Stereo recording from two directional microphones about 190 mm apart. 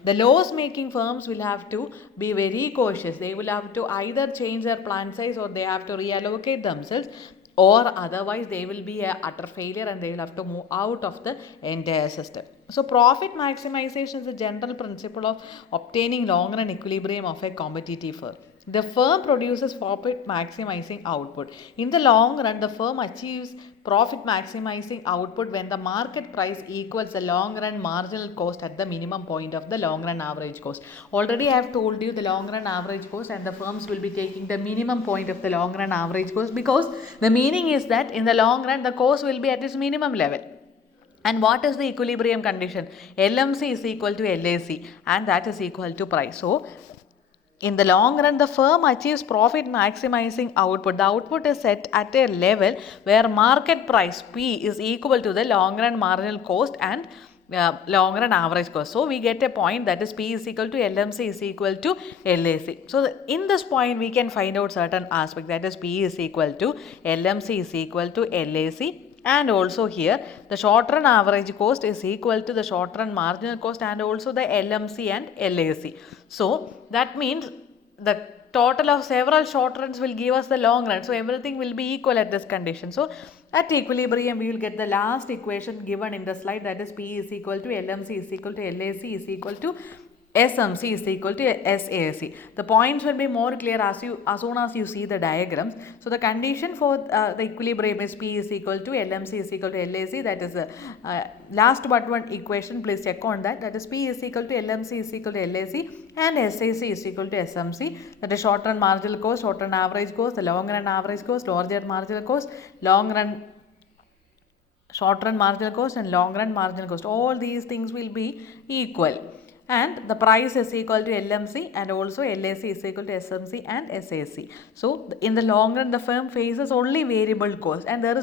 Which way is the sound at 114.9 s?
15° left (ahead or behind).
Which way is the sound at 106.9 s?
15° left (ahead or behind).